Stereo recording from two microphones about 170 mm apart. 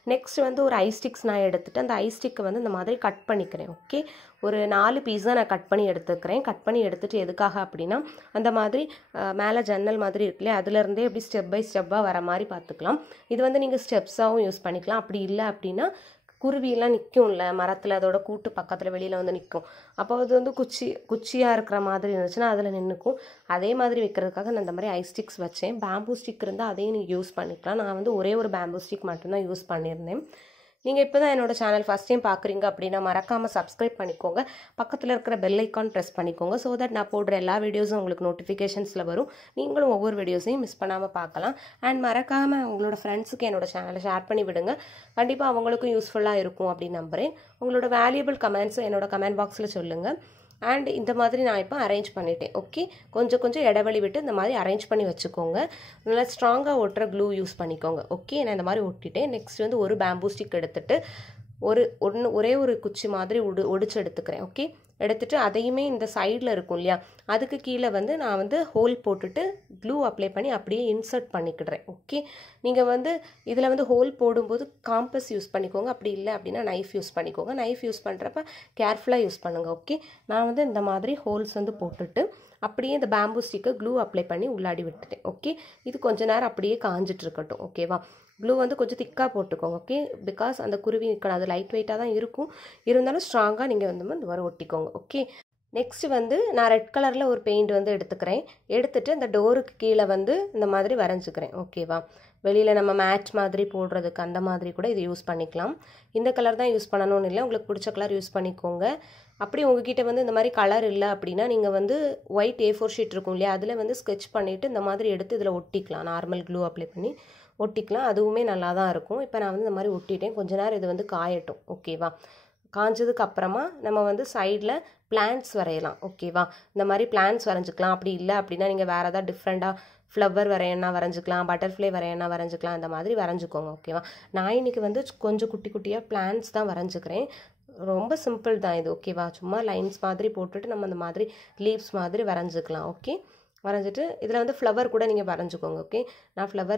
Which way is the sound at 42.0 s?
Centre (ahead or behind).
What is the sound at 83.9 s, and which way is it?
A woman's voice, 10° right (ahead or behind).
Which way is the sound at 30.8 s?
Centre (ahead or behind).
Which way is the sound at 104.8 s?
5° left (ahead or behind).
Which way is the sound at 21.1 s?
Centre (ahead or behind).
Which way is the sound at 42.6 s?
20° right (ahead or behind).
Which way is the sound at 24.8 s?
Centre (ahead or behind).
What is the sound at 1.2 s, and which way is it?
A woman's voice, 5° right (ahead or behind).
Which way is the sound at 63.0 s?
Centre (ahead or behind).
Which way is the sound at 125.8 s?
Centre (ahead or behind).